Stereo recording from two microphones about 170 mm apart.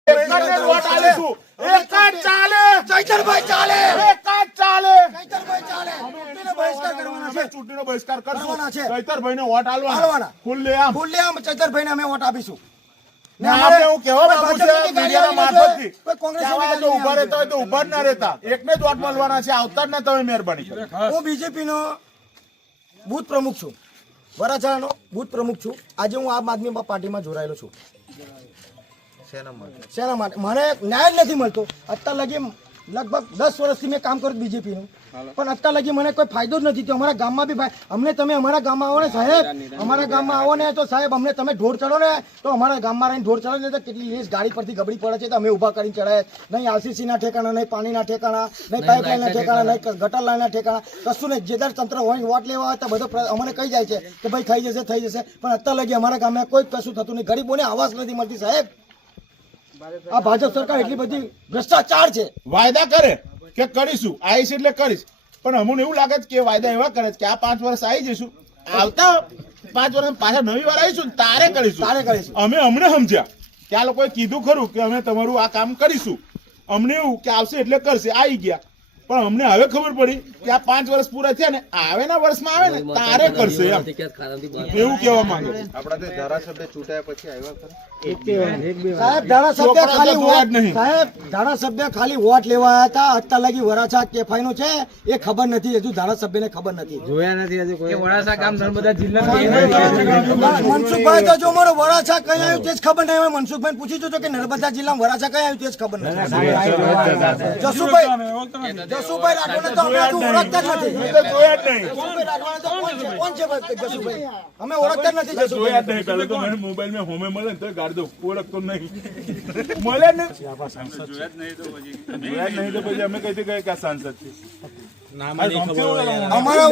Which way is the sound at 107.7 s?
Centre (ahead or behind).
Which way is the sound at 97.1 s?
90° right.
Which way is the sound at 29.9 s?
5° right (ahead or behind).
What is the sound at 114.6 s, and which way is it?
A man's voice, centre (ahead or behind).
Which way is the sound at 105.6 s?
Centre (ahead or behind).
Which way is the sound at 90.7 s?
15° right (ahead or behind).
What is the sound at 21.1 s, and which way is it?
Speech, 5° right (ahead or behind).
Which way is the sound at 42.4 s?
20° right (ahead or behind).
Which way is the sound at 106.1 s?
50° right (ahead or behind).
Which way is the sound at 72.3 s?
35° right (ahead or behind).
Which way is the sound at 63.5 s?
35° right (ahead or behind).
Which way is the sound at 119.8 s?
20° right (ahead or behind).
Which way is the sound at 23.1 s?
Centre (ahead or behind).